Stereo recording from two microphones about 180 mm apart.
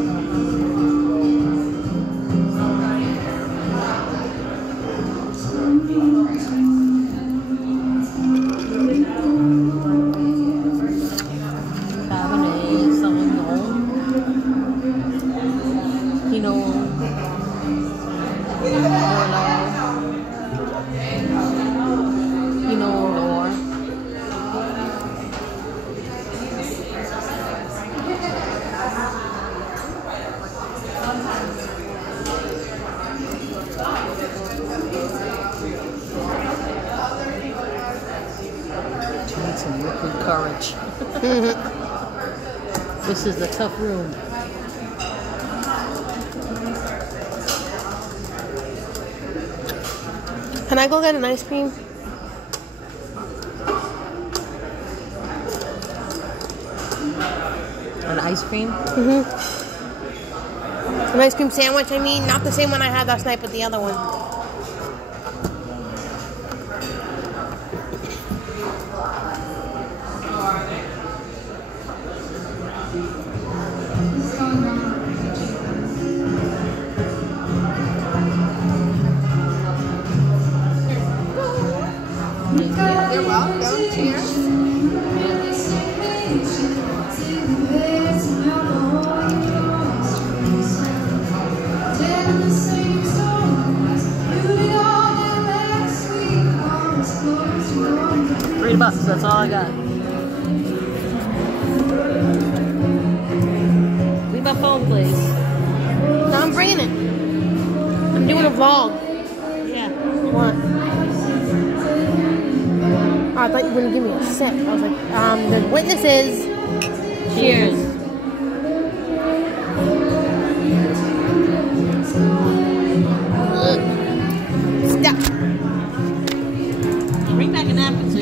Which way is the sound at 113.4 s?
15° left (ahead or behind).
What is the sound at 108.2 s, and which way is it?
Speech, 30° left (ahead or behind).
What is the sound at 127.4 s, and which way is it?
Music, 5° right (ahead or behind).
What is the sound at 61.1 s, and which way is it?
Speech, 45° left (ahead or behind).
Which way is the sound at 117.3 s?
10° left (ahead or behind).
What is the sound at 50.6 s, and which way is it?
Speech, 40° left (ahead or behind).